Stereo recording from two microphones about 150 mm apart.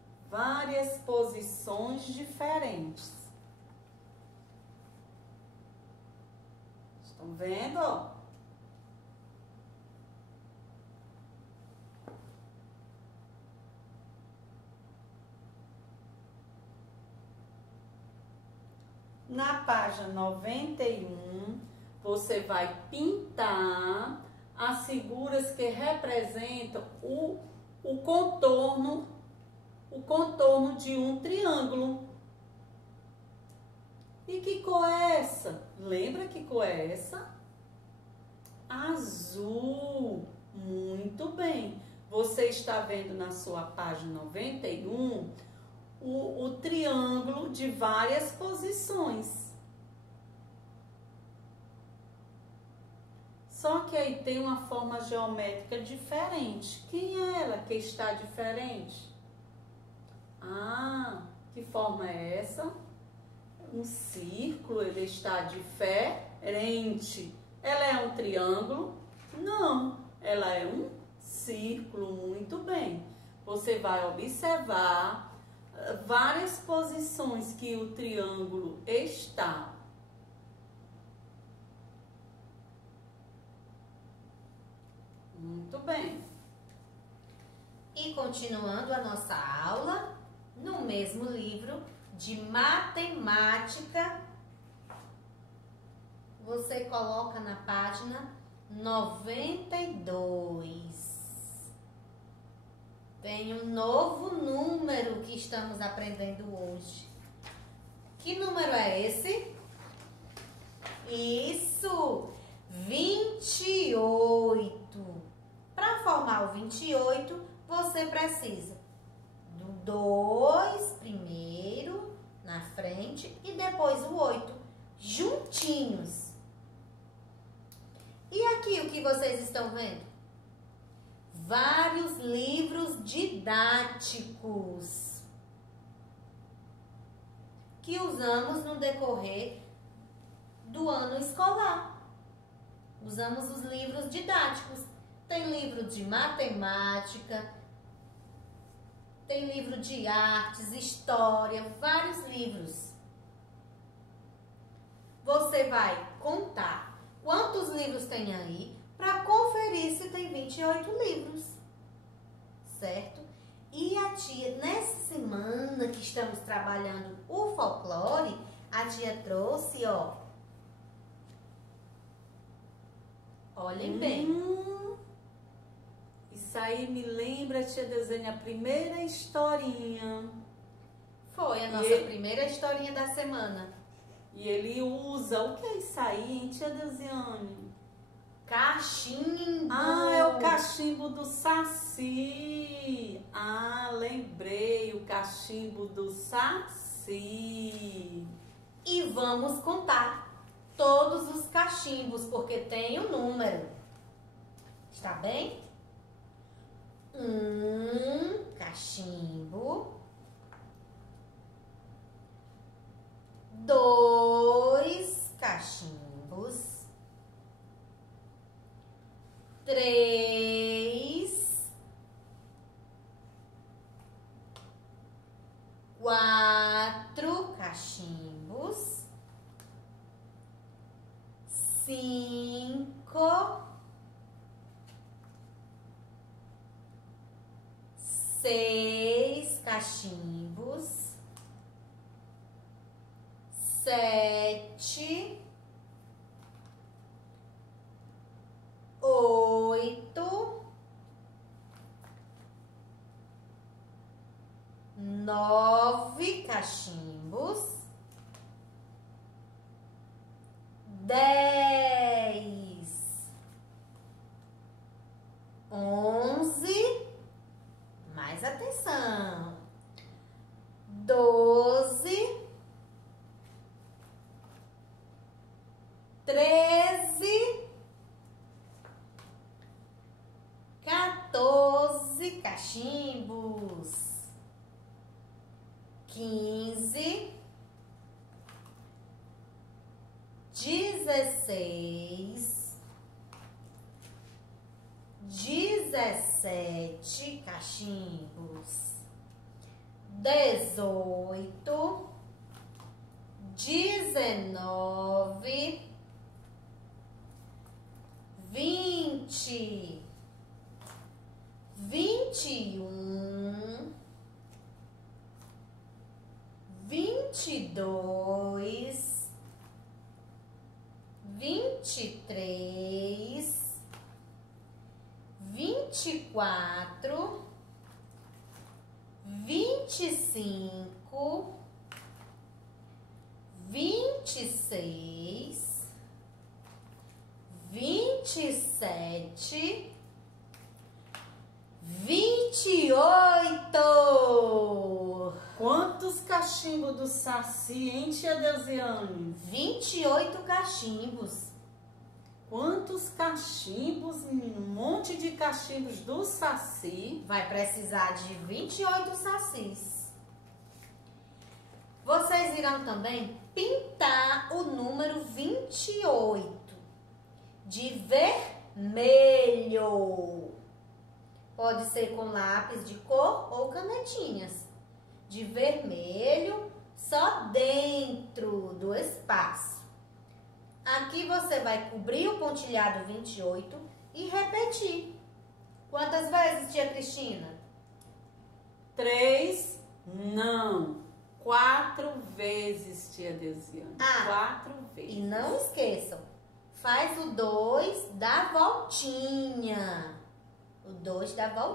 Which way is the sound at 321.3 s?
30° left (ahead or behind).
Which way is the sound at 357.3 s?
30° left (ahead or behind).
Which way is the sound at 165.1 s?
30° left (ahead or behind).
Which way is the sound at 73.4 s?
25° right (ahead or behind).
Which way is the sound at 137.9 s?
35° left (ahead or behind).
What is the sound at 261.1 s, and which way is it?
Child singing, 30° left (ahead or behind).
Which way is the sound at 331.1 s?
30° left (ahead or behind).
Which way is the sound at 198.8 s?
30° left (ahead or behind).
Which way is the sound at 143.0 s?
35° left (ahead or behind).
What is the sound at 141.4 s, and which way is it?
A woman's voice, 35° left (ahead or behind).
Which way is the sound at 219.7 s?
30° left (ahead or behind).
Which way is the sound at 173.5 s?
30° left (ahead or behind).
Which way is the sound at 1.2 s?
25° right (ahead or behind).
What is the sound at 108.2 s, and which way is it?
A woman's voice, 30° left (ahead or behind).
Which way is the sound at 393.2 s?
20° right (ahead or behind).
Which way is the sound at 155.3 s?
30° left (ahead or behind).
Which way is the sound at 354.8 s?
25° right (ahead or behind).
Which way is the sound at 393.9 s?
25° left (ahead or behind).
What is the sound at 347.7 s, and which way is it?
A woman's voice, 20° right (ahead or behind).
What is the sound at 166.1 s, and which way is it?
A woman's voice, 30° left (ahead or behind).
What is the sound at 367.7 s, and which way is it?
A woman's voice, 35° left (ahead or behind).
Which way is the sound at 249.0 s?
30° left (ahead or behind).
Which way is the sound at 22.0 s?
25° right (ahead or behind).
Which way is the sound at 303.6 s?
30° left (ahead or behind).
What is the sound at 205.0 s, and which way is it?
A woman's voice, 30° left (ahead or behind).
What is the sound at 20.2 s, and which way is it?
A woman's voice, 25° right (ahead or behind).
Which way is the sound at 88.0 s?
30° left (ahead or behind).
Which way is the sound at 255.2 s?
30° left (ahead or behind).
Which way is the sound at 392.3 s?
25° right (ahead or behind).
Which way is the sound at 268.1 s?
30° left (ahead or behind).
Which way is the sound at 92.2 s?
30° left (ahead or behind).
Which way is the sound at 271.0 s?
30° left (ahead or behind).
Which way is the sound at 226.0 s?
30° left (ahead or behind).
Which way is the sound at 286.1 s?
30° left (ahead or behind).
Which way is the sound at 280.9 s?
30° left (ahead or behind).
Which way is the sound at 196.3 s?
20° right (ahead or behind).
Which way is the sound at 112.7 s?
30° left (ahead or behind).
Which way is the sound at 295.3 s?
30° left (ahead or behind).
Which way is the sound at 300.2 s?
30° left (ahead or behind).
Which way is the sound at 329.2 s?
30° left (ahead or behind).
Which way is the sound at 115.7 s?
35° left (ahead or behind).